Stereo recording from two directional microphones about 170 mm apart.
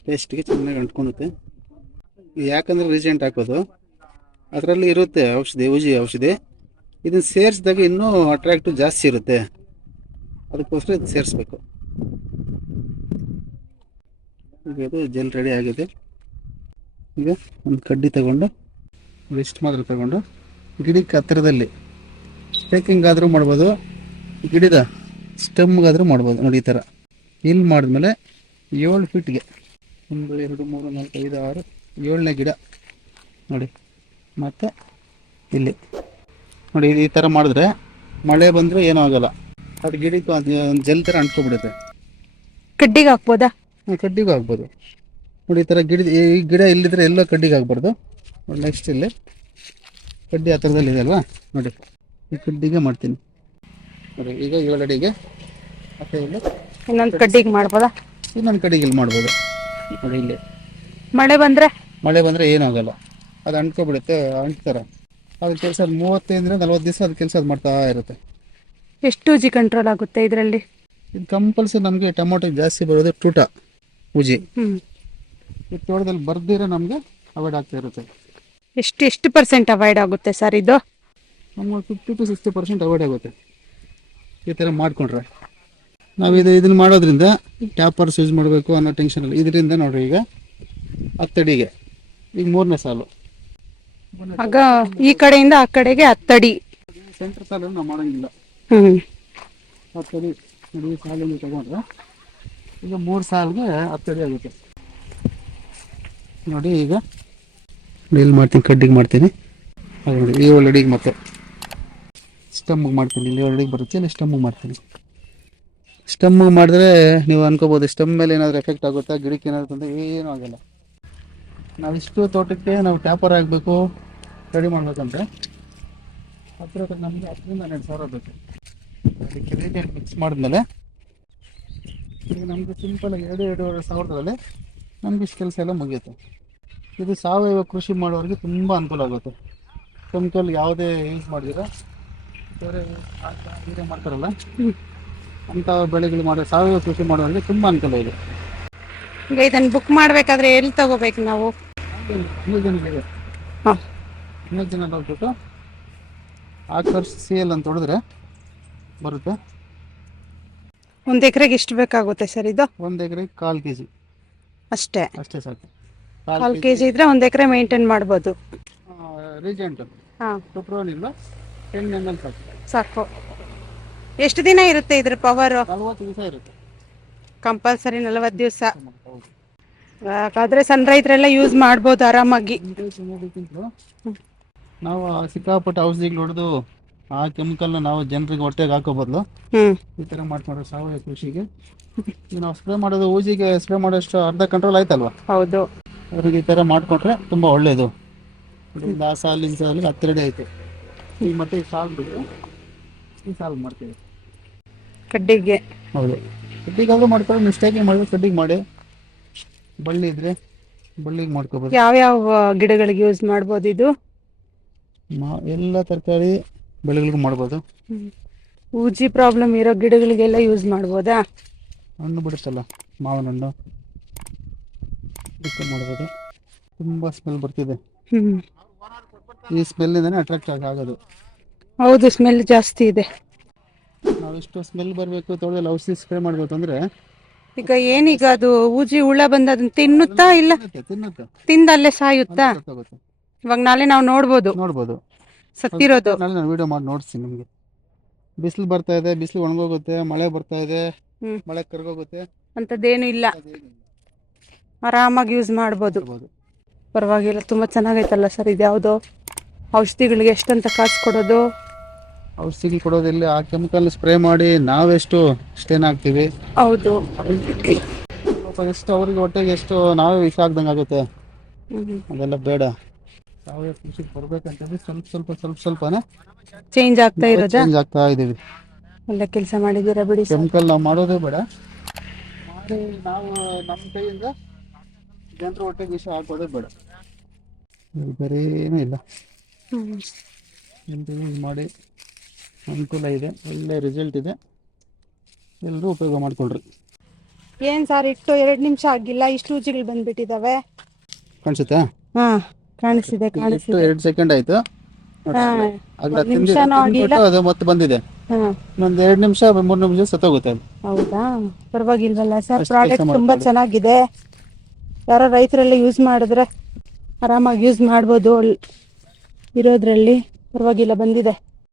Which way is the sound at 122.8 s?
50° right (ahead or behind).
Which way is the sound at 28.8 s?
55° right (ahead or behind).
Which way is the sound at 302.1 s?
15° right (ahead or behind).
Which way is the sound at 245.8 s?
10° right (ahead or behind).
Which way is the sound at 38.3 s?
70° right (ahead or behind).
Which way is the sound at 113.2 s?
35° right (ahead or behind).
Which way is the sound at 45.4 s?
40° right (ahead or behind).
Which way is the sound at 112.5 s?
25° right (ahead or behind).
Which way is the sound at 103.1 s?
25° right (ahead or behind).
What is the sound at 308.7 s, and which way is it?
Speech, 35° right (ahead or behind).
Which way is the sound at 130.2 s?
35° right (ahead or behind).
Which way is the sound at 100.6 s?
55° left (ahead or behind).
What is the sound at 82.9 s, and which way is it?
Speech, 20° right (ahead or behind).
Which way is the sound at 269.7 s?
40° right (ahead or behind).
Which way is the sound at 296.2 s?
40° right (ahead or behind).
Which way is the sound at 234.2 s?
35° right (ahead or behind).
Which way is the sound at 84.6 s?
20° right (ahead or behind).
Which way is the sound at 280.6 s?
45° right (ahead or behind).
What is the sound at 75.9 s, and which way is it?
Speech, 30° right (ahead or behind).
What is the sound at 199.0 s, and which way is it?
Speech, 45° right (ahead or behind).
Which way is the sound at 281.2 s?
25° right (ahead or behind).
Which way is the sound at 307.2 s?
35° right (ahead or behind).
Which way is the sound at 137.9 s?
25° right (ahead or behind).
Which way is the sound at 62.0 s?
60° right (ahead or behind).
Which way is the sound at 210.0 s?
45° right (ahead or behind).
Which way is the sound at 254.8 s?
15° right (ahead or behind).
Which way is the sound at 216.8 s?
50° right (ahead or behind).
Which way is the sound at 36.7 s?
45° right (ahead or behind).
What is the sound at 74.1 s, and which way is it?
Speech, 80° right.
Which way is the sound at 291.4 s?
50° right (ahead or behind).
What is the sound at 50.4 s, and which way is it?
Speech, 45° right (ahead or behind).